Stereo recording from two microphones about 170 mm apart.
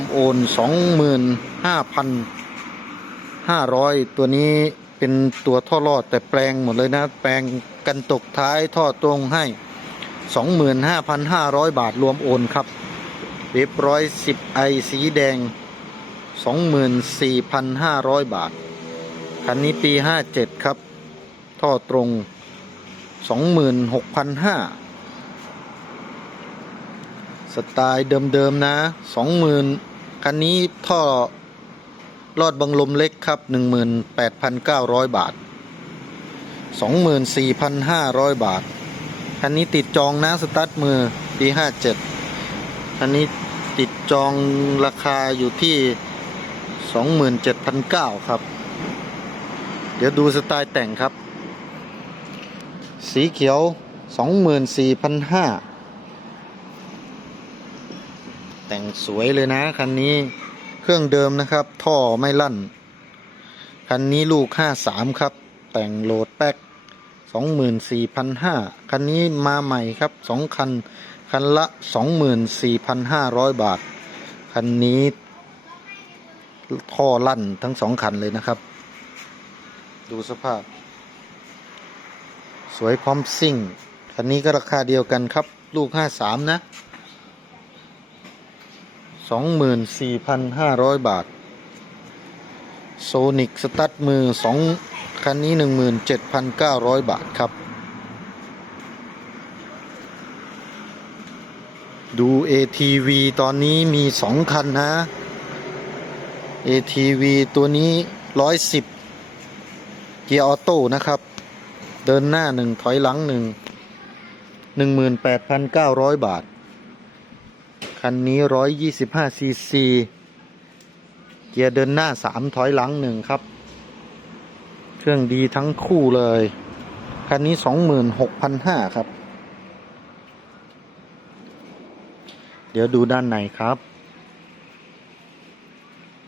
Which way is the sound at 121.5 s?
5° right (ahead or behind).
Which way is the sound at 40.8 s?
15° left (ahead or behind).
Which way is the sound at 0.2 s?
10° right (ahead or behind).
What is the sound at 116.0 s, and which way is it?
Speech, centre (ahead or behind).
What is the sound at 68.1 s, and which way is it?
Speech, 10° right (ahead or behind).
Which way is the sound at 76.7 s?
10° right (ahead or behind).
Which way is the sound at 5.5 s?
15° left (ahead or behind).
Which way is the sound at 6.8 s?
5° right (ahead or behind).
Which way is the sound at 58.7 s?
15° right (ahead or behind).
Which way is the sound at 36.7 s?
Centre (ahead or behind).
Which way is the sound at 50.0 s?
15° right (ahead or behind).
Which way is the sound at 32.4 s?
5° right (ahead or behind).